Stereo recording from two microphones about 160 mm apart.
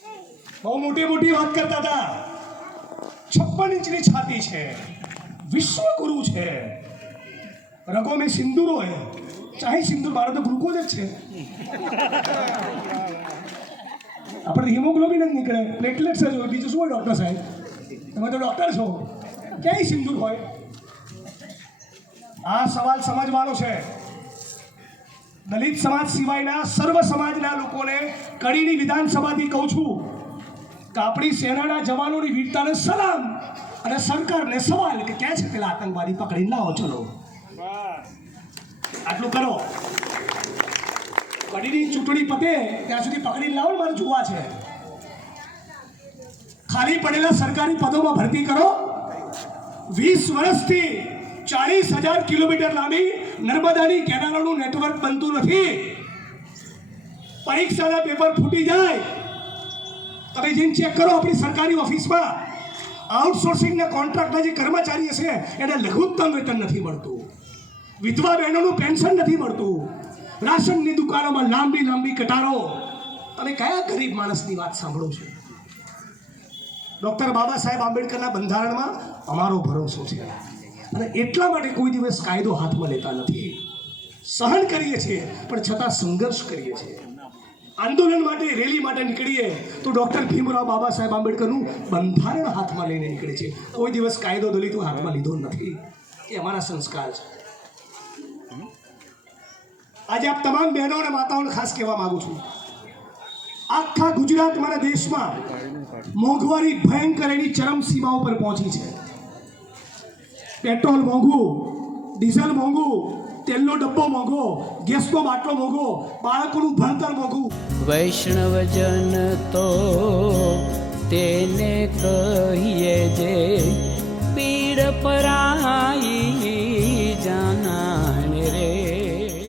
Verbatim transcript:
બહુ મોટી મોટી વાત કરતા હતા. છપ્પન ઇંચની છાતી છે, વિશ્વગુરુ છે, રગો મેં સિંદૂરો હે, ચાહે સિંદૂર મારો તો ગ્લુકોઝ જ છે. આપણે હિમોગ્લોબિન જ નીકળે, પ્લેટલેટ્સ જ હોય, બીજું શું હોય ડૉક્ટર સાહેબ? તમે તો ડૉક્ટર છો, ક્યાંય સિંદૂર હોય? આ સવાલ સમજવાનો છે. દલિત સમાજ સિવાયના સર્વ સમાજના લોકોને કડીની વિધાનસભાથી કહું છું કે આપણી સેનાના જવાનોની વીરતાને સલામ અને સરકારને સવાલ કે ક્યાં છે પેલા આતંકવાદી, પકડીને લાવો ચલો. આટલું કરો. કડીની ચૂંટણી પતે ત્યાં સુધી પકડીને લાવો, મારે જોવા છે. ખાલી પડેલા સરકારી પદોમાં ભરતી કરો. વીસ વર્ષથી ચાલીસ હજાર કિલોમીટર લાંબી નર્મદાની કેનાલોનું નેટવર્ક બનતું નથી. પરીક્ષાના પેપર ફૂટી જાય, તમે જઈને ચેક કરો આપણી સરકારી ઓફિસમાં. આઉટસોર્સિંગના કોન્ટ્રાક્ટના જે કર્મચારી હશે એને લઘુત્તમ વેતન નથી મળતું, વિધવા બહેનોનું પેન્શન નથી મળતું, રાશનની દુકાનોમાં લાંબી લાંબી કતારો. તમે કયા ગરીબ માણસની વાત સાંભળો છો? ડૉક્ટર બાબા સાહેબ આંબેડકરના બંધારણમાં અમારો ભરોસો છે અને એટલા માટે કોઈ દિવસ કાયદો હાથમાં લેતા નથી. સહન કરીએ છીએ પણ છતાં સંઘર્ષ કરીએ છીએ. આંદોલન માટે, રેલી માટે નીકળીએ તો ડૉક્ટર ભીમરાવ બાબા સાહેબ આંબેડકરનું બંધારણ હાથમાં લઈને નીકળે છે. કોઈ દિવસ કાયદો દલિતો હાથમાં લીધો નથી. એ અમારા સંસ્કાર છે. આજે આપ તમામ બહેનો અને માતાઓને ખાસ કહેવા માગું છું, આખા ગુજરાત મારા દેશમાં મોંઘવારી ભયંકર એની ચરમ સીમાઓ પર પહોંચી છે. પેટ્રોલ મોંઘું, ડીઝલ મોંઘું, તેલનો ડબ્બો મોંઘો, ગેસનો બાટલો મોંઘો, બાળકોનું ભણતર મોંઘું. વૈષ્ણવજન તો તેને કહીએ જે પીડ પરાઈ જાનાને રે.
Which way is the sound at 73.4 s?
50° right (ahead or behind).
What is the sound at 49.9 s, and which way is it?
A man's voice, 10° right (ahead or behind).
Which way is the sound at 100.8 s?
15° right (ahead or behind).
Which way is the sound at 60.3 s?
20° right (ahead or behind).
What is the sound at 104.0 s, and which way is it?
Speech, 5° left (ahead or behind).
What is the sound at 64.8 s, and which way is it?
A man's voice, 50° right (ahead or behind).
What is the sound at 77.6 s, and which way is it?
A man's voice, 20° right (ahead or behind).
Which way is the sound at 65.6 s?
20° right (ahead or behind).